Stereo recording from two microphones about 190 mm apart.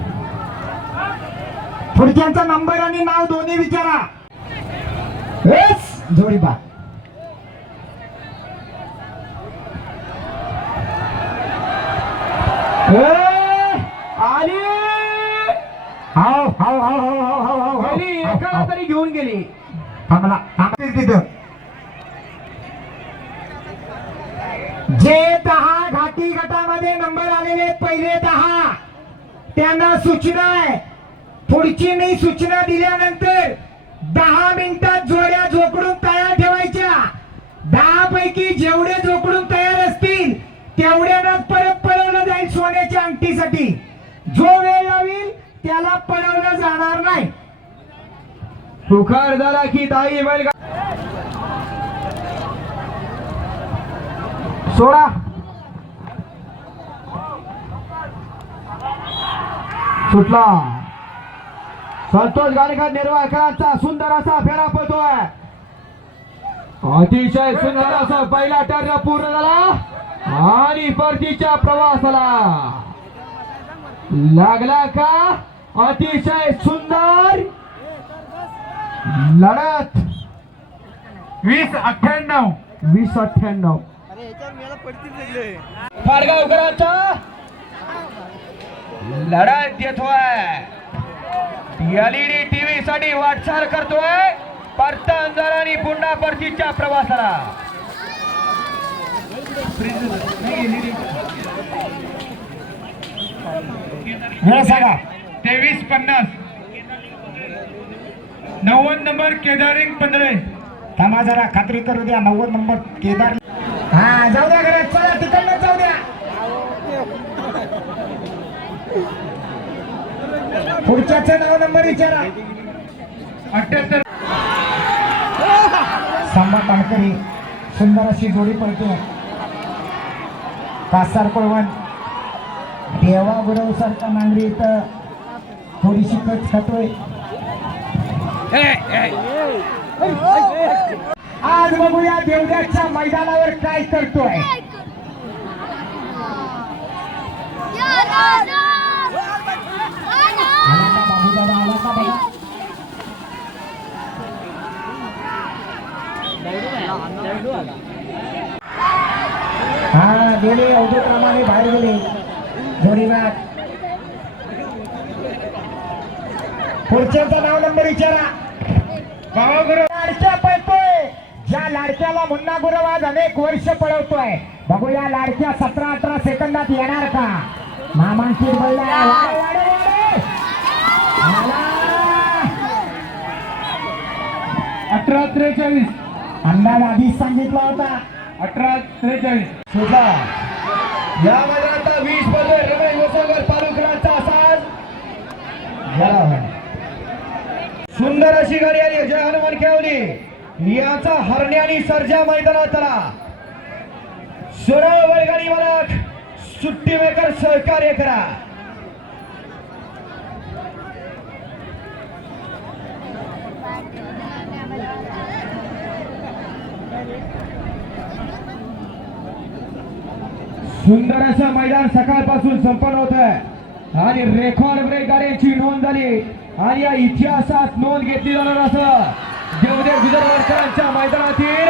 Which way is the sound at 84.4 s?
Centre (ahead or behind).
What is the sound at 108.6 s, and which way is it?
A man's voice, 40° right (ahead or behind).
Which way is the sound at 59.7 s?
25° right (ahead or behind).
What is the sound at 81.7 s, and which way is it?
A man's voice, 5° left (ahead or behind).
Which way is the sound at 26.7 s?
25° right (ahead or behind).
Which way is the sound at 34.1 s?
50° right (ahead or behind).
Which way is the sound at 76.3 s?
25° right (ahead or behind).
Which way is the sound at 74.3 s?
40° right (ahead or behind).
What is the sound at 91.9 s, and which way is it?
A man's voice, 5° left (ahead or behind).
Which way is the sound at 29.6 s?
45° right (ahead or behind).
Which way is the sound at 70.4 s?
35° right (ahead or behind).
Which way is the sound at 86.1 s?
30° right (ahead or behind).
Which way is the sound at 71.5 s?
50° right (ahead or behind).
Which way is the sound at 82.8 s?
20° left (ahead or behind).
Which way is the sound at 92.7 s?
Centre (ahead or behind).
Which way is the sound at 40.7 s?
50° right (ahead or behind).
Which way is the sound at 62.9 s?
40° right (ahead or behind).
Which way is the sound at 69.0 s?
40° right (ahead or behind).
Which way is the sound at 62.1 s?
25° right (ahead or behind).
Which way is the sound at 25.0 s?
15° right (ahead or behind).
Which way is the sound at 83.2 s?
5° left (ahead or behind).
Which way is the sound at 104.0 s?
40° right (ahead or behind).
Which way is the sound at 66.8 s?
35° right (ahead or behind).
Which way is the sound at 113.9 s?
60° right (ahead or behind).